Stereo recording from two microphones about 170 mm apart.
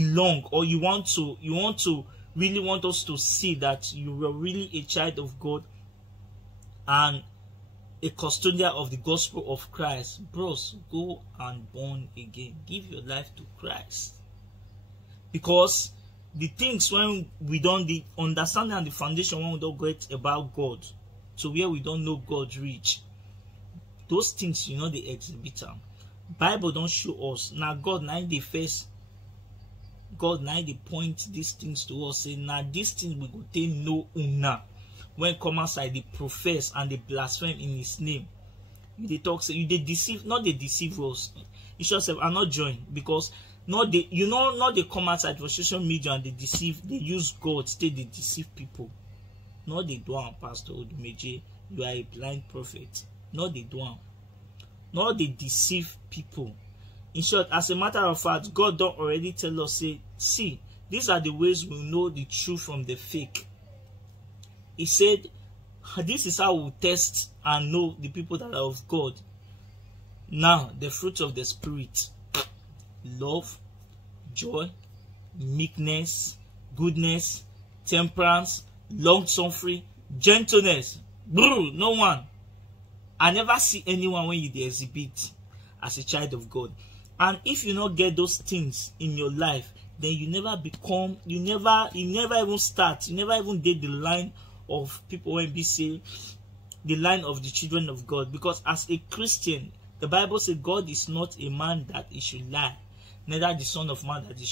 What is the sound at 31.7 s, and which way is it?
Speech, 85° right.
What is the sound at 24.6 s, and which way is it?
A man's voice, 10° right (ahead or behind).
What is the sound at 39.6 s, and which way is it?
A man's voice, 10° right (ahead or behind).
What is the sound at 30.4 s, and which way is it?
A man's voice, 10° right (ahead or behind).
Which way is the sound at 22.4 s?
10° right (ahead or behind).